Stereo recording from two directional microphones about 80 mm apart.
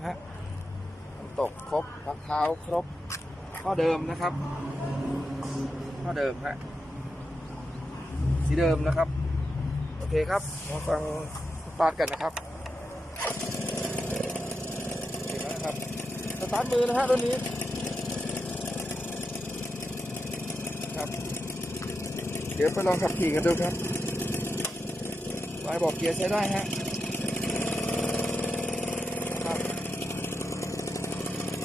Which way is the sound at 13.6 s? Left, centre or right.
Left.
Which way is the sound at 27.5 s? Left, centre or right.
Centre.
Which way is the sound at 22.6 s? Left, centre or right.
Left.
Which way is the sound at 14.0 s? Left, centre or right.
Left.